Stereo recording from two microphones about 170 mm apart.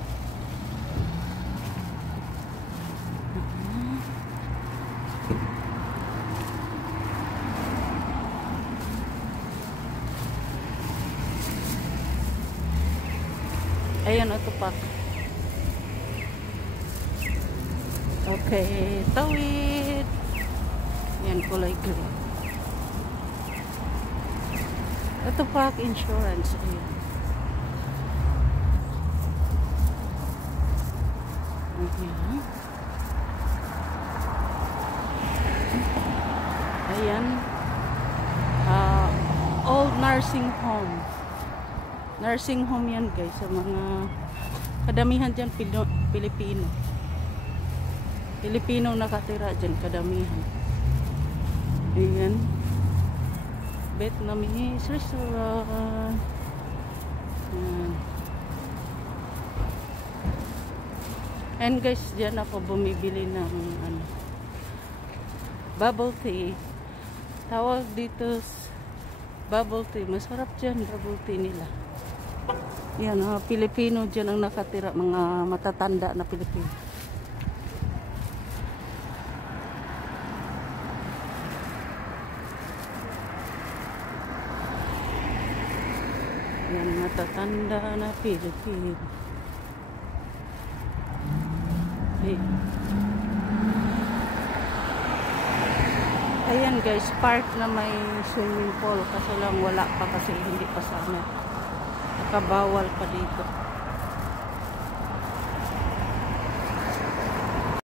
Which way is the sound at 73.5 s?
5° right (ahead or behind).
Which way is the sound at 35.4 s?
60° right (ahead or behind).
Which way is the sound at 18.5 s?
10° right (ahead or behind).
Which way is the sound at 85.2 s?
50° right (ahead or behind).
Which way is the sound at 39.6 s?
5° left (ahead or behind).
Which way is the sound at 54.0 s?
5° left (ahead or behind).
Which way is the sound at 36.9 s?
Centre (ahead or behind).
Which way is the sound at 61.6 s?
5° left (ahead or behind).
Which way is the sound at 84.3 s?
20° right (ahead or behind).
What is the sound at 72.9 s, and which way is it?
Speech, 15° right (ahead or behind).